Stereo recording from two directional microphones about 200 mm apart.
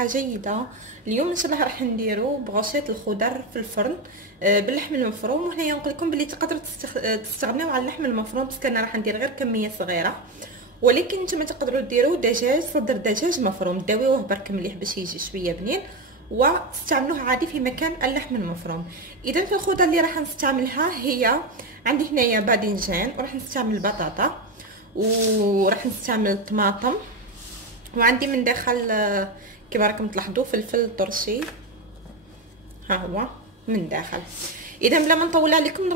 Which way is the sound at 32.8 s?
45° right (ahead or behind).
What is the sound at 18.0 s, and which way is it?
A woman's voice, 45° right (ahead or behind).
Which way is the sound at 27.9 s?
45° right (ahead or behind).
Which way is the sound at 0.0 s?
40° right (ahead or behind).